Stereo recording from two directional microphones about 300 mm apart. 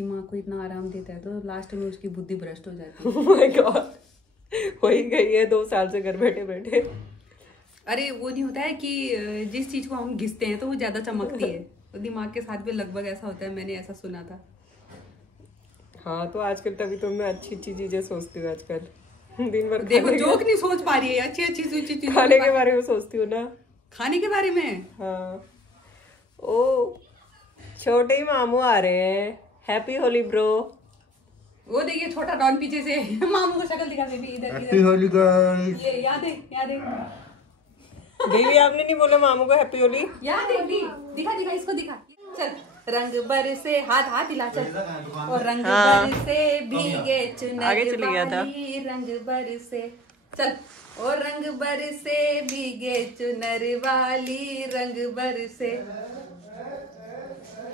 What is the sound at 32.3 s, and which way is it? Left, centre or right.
A woman's voice, centre.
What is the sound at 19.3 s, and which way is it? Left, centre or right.
A woman's voice, centre.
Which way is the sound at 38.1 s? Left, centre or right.
Centre.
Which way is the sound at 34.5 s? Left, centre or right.
Centre.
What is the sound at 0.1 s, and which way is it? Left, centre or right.
Speech, centre.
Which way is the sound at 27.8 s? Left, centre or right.
Centre.